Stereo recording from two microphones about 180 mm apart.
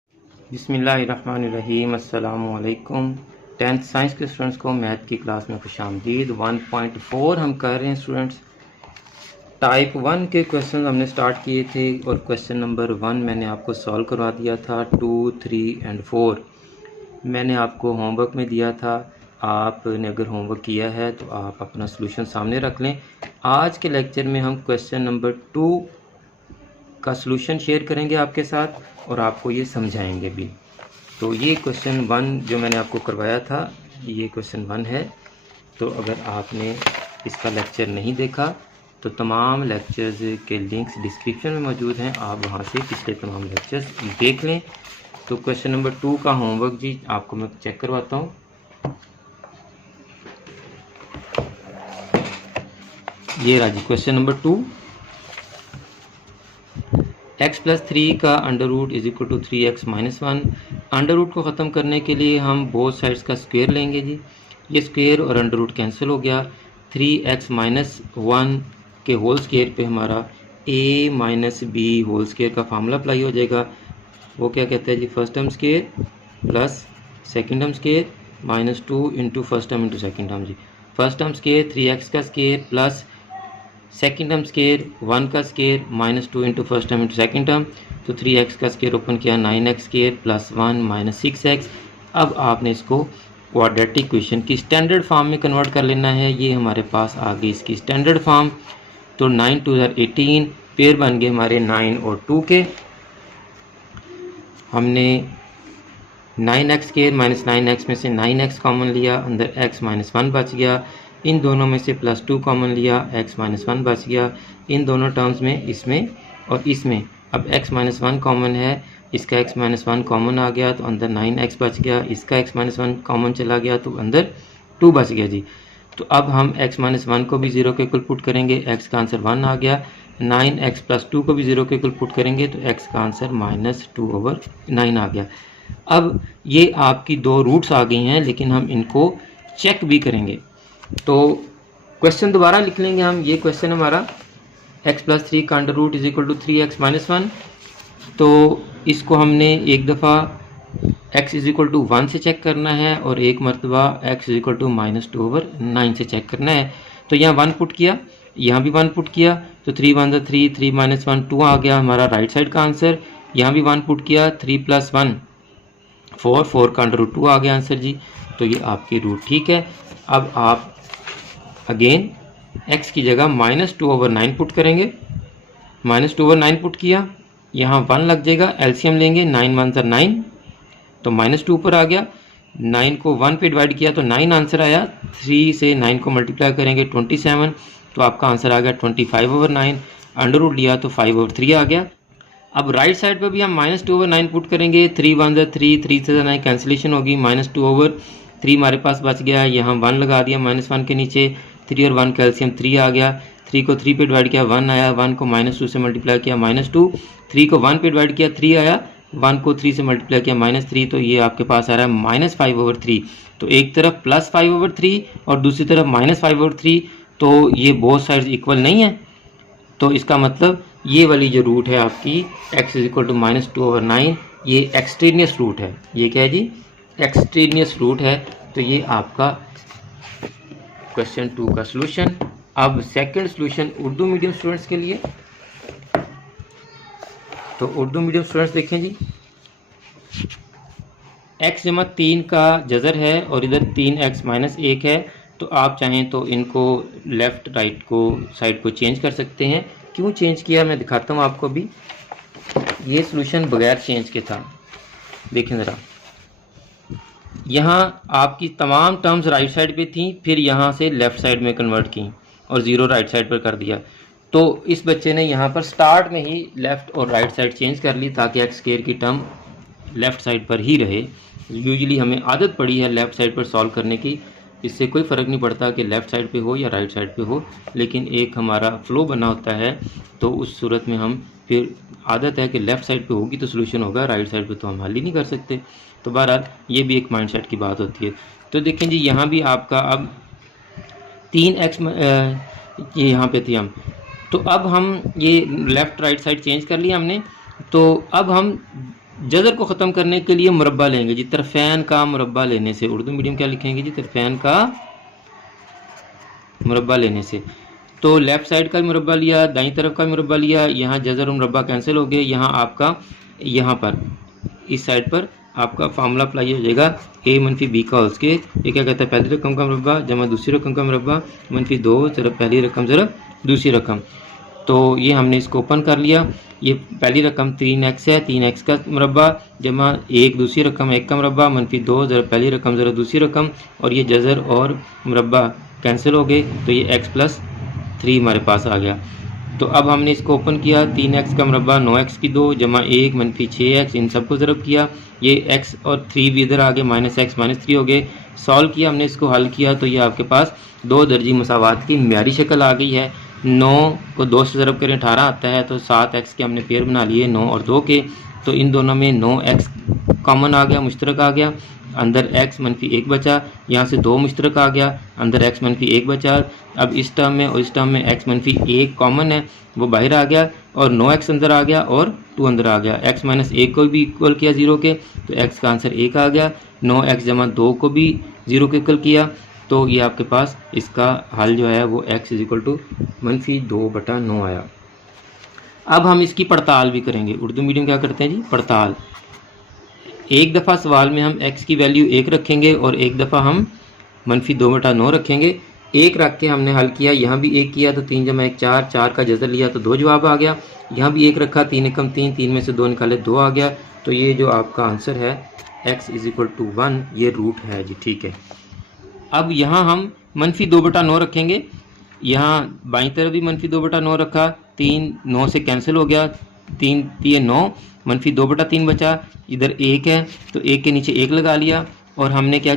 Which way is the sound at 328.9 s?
30° left (ahead or behind).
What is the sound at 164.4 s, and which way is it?
Speech, 30° left (ahead or behind).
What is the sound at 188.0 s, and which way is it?
A man's voice, 35° left (ahead or behind).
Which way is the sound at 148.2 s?
35° left (ahead or behind).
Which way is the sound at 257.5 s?
25° left (ahead or behind).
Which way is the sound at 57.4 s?
30° left (ahead or behind).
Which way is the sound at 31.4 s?
15° left (ahead or behind).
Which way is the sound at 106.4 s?
25° left (ahead or behind).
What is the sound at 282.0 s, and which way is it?
A man's voice, 30° left (ahead or behind).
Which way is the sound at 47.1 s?
15° left (ahead or behind).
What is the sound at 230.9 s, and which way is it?
Speech, centre (ahead or behind).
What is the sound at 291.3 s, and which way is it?
A man's voice, 30° left (ahead or behind).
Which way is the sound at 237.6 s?
15° left (ahead or behind).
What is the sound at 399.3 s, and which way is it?
A man's voice, 20° left (ahead or behind).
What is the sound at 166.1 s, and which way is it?
Speech, 35° left (ahead or behind).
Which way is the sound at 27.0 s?
20° left (ahead or behind).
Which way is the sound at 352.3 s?
25° left (ahead or behind).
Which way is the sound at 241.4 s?
30° left (ahead or behind).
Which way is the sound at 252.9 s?
20° left (ahead or behind).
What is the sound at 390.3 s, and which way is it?
A man's voice, 30° left (ahead or behind).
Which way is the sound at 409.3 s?
30° left (ahead or behind).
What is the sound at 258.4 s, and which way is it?
Speech, 25° left (ahead or behind).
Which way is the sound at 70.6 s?
35° left (ahead or behind).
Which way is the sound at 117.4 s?
25° left (ahead or behind).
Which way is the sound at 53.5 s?
30° left (ahead or behind).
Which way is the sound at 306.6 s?
35° left (ahead or behind).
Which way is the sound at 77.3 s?
35° left (ahead or behind).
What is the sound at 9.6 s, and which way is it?
Speech, 20° left (ahead or behind).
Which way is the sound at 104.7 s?
25° left (ahead or behind).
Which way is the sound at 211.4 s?
35° left (ahead or behind).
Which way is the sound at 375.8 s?
30° left (ahead or behind).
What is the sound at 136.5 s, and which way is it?
Speech, 30° left (ahead or behind).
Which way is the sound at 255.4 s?
20° left (ahead or behind).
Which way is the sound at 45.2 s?
15° left (ahead or behind).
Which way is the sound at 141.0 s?
20° left (ahead or behind).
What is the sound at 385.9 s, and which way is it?
Speech, 20° left (ahead or behind).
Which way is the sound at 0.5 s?
10° left (ahead or behind).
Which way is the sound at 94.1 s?
30° left (ahead or behind).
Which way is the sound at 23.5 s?
20° left (ahead or behind).